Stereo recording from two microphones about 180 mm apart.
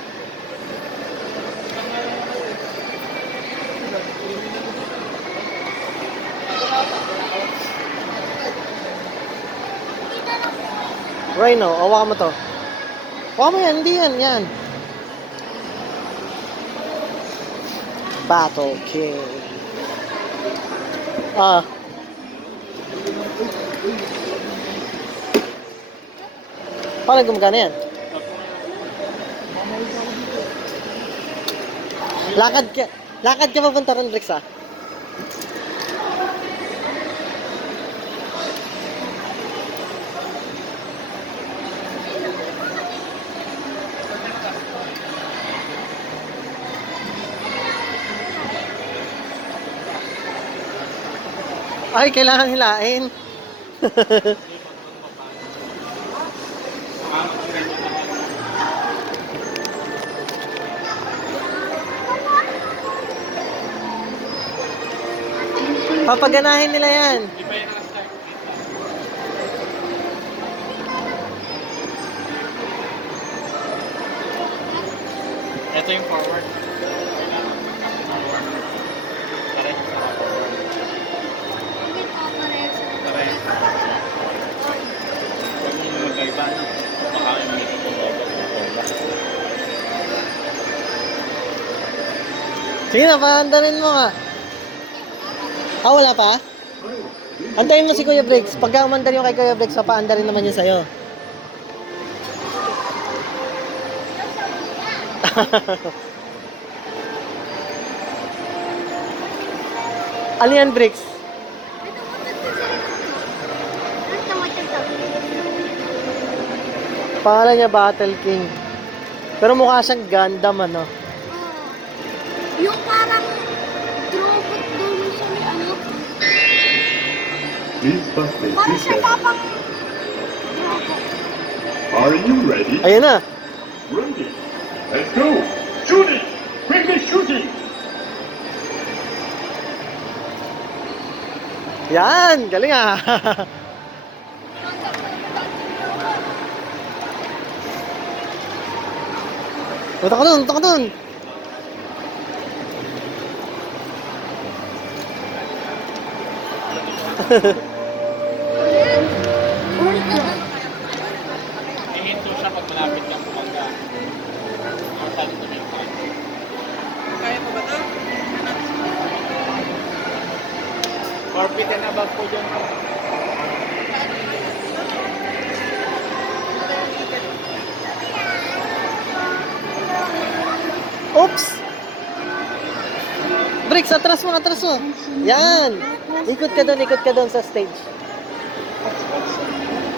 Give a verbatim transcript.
Rhino, hawakan mo to. Hawakan mo yan, hindi yan, yan. Battle King. Ah. Paano gumagana yan? Lakad ka, lakad ka papunta ron, Rex, ah. Ay, kailangan hilain. Papaganahin nila yan. Ito yung forward. Sige na, paandarin mo nga. Ah, wala pa? Antayin mo si Kuya Briggs. Pagka umandar yung kay Kuya Briggs, papaandarin naman yun sa'yo. Ano yan, Briggs? Pangalan niya Battle King. Pero mukha siyang Gundam, ano? Yung parang robot doon siya ni ano. Parang siya tapang robot. Are you ready? Ayan na. Ready. Let's go. Shooting. Quickly shooting. Yan. Galing ah. Punta ka dun. Punta ka dun. Ihinto siya pag malapit kang bumangga. Masalit na yung time. Kaya mo ba ito? four feet and above po dyan. Oops! Briggs, atras mo, atras mo. Yan! Ikot ka doon, ikot ka doon sa stage.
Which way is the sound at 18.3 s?
20° left (ahead or behind).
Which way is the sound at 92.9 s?
25° left (ahead or behind).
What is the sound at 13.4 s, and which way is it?
Speech, 15° left (ahead or behind).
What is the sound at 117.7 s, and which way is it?
Speech, 10° left (ahead or behind).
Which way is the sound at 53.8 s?
20° left (ahead or behind).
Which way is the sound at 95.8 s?
35° left (ahead or behind).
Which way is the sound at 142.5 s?
5° left (ahead or behind).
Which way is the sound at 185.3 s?
35° left (ahead or behind).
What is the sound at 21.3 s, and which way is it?
Speech, 25° left (ahead or behind).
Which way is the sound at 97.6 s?
35° left (ahead or behind).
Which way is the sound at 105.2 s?
10° left (ahead or behind).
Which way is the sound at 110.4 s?
10° left (ahead or behind).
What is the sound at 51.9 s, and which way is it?
Speech, 10° left (ahead or behind).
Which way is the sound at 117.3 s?
20° left (ahead or behind).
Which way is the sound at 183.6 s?
10° left (ahead or behind).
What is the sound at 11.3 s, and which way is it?
Speech, 10° left (ahead or behind).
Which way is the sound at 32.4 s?
25° left (ahead or behind).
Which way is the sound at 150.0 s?
20° left (ahead or behind).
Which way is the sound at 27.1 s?
30° left (ahead or behind).